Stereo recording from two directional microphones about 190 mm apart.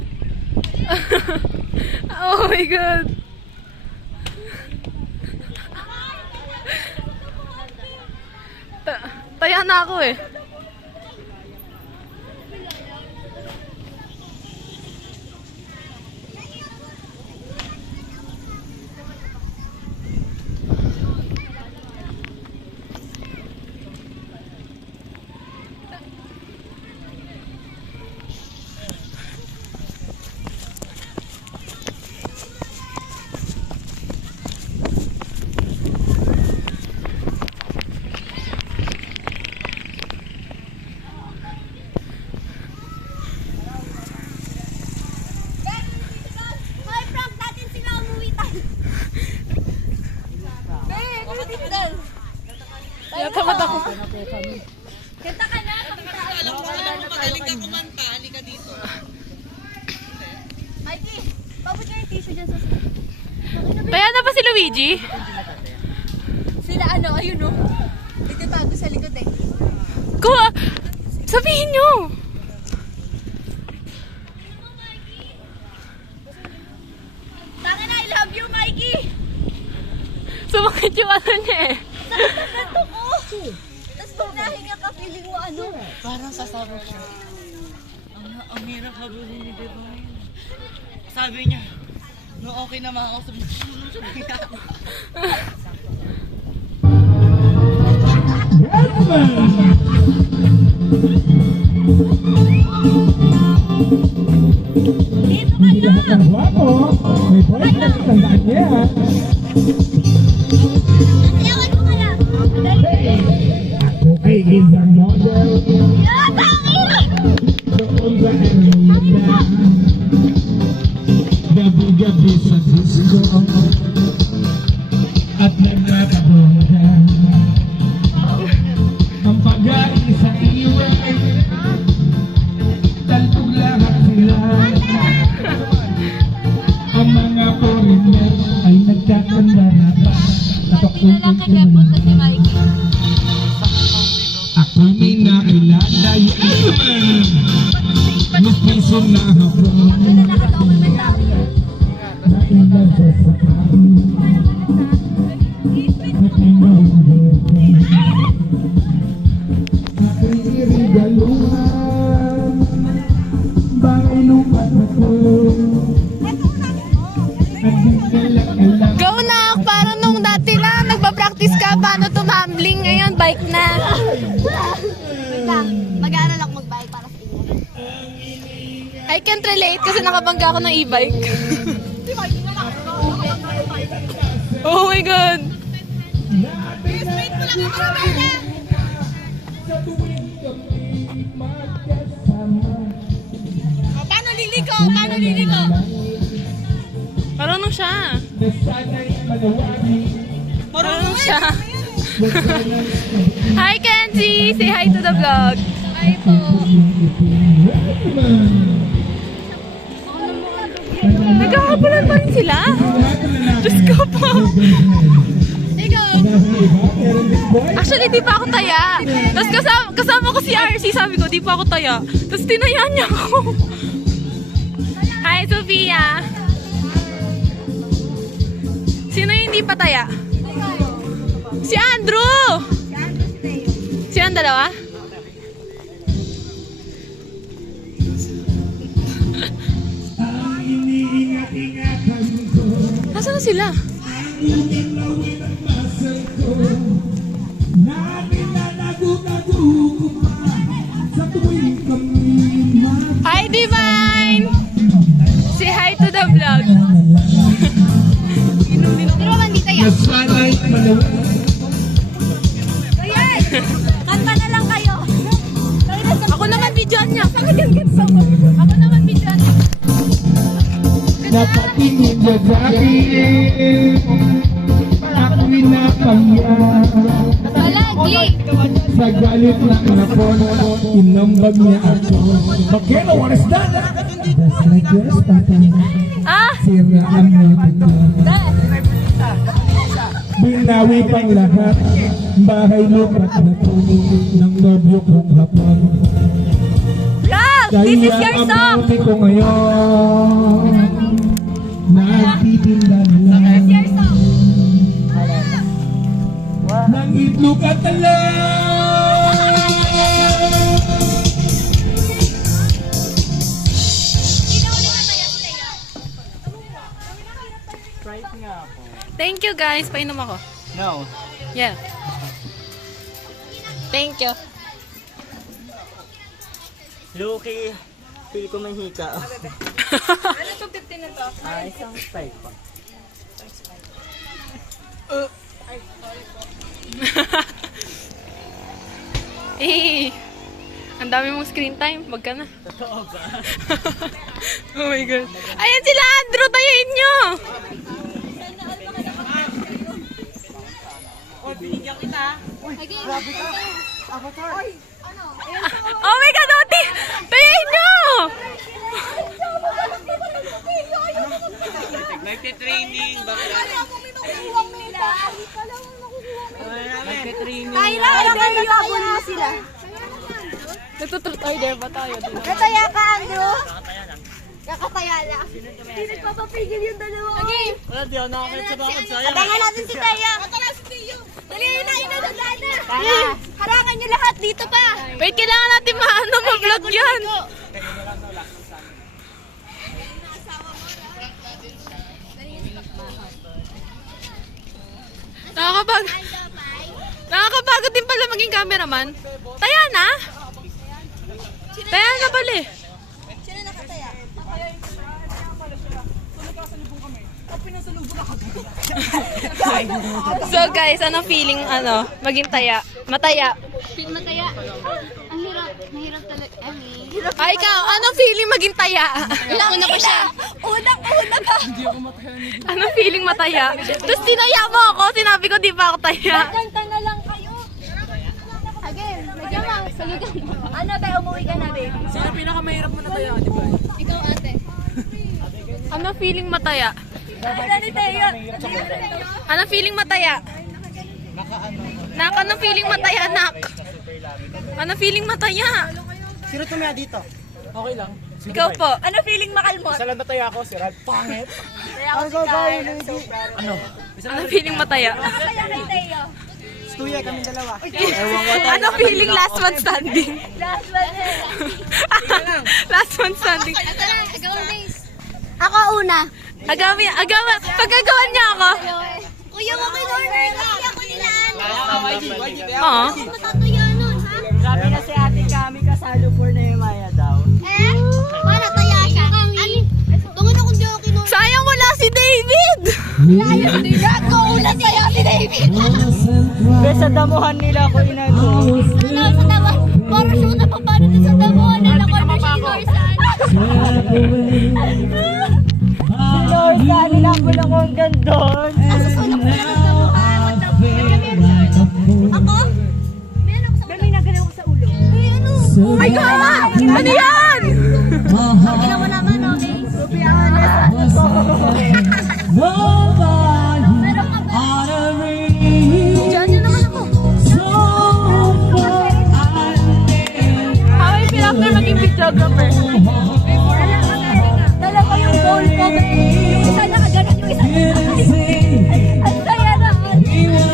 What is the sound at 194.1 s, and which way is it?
Music, 60° right (ahead or behind).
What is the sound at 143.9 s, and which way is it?
Music, 20° right (ahead or behind).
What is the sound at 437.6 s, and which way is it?
Speech, 20° left (ahead or behind).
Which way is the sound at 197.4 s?
15° right (ahead or behind).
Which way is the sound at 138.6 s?
35° left (ahead or behind).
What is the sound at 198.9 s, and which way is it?
Music, 40° left (ahead or behind).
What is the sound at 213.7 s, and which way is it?
Speech, 5° right (ahead or behind).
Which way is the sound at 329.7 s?
5° right (ahead or behind).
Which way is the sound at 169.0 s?
15° right (ahead or behind).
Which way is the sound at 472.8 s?
5° right (ahead or behind).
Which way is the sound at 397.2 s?
10° right (ahead or behind).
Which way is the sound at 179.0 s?
20° right (ahead or behind).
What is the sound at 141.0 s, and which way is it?
Speech, 20° left (ahead or behind).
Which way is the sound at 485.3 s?
55° right (ahead or behind).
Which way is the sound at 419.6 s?
40° right (ahead or behind).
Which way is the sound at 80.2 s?
25° right (ahead or behind).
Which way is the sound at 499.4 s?
40° left (ahead or behind).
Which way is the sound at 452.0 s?
20° left (ahead or behind).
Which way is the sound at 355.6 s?
5° right (ahead or behind).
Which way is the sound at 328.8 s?
25° right (ahead or behind).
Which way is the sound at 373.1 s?
15° right (ahead or behind).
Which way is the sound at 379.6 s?
15° right (ahead or behind).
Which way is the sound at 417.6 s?
25° right (ahead or behind).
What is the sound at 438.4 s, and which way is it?
Speech, 45° left (ahead or behind).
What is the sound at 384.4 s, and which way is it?
Speech, 55° right (ahead or behind).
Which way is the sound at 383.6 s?
40° right (ahead or behind).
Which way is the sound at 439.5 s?
10° right (ahead or behind).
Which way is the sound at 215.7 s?
55° right (ahead or behind).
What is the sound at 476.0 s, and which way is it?
Music, 50° right (ahead or behind).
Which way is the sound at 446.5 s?
55° right (ahead or behind).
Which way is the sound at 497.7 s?
Centre (ahead or behind).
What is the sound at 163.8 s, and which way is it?
Music, 20° left (ahead or behind).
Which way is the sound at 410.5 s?
20° right (ahead or behind).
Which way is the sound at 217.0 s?
55° right (ahead or behind).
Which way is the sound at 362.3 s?
55° right (ahead or behind).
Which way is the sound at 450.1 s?
30° right (ahead or behind).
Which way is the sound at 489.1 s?
30° right (ahead or behind).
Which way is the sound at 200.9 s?
15° right (ahead or behind).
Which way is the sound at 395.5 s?
10° right (ahead or behind).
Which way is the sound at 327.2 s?
10° left (ahead or behind).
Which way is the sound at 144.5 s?
Centre (ahead or behind).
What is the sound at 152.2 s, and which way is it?
Music, 20° left (ahead or behind).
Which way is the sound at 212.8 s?
55° right (ahead or behind).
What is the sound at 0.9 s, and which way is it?
Speech, 25° right (ahead or behind).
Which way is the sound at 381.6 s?
60° right (ahead or behind).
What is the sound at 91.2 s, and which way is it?
A man's voice, 65° right (ahead or behind).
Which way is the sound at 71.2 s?
15° right (ahead or behind).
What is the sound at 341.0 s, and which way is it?
Speech, 5° left (ahead or behind).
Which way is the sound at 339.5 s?
5° left (ahead or behind).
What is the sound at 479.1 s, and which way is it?
Music, 30° right (ahead or behind).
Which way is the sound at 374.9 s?
50° left (ahead or behind).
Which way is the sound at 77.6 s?
70° right (ahead or behind).